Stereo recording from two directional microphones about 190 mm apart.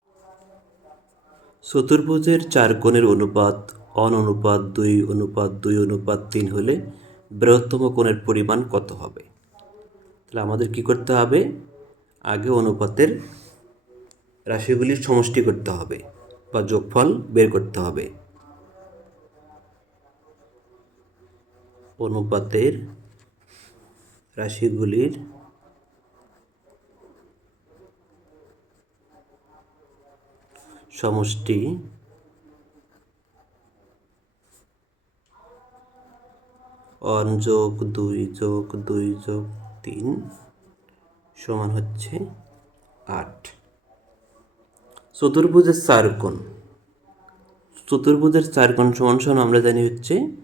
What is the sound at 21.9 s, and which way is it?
Speech, 35° right (ahead or behind).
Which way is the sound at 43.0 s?
45° right (ahead or behind).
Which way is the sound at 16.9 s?
40° right (ahead or behind).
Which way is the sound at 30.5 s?
35° right (ahead or behind).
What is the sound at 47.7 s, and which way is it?
Speech, 30° right (ahead or behind).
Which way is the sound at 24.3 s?
40° right (ahead or behind).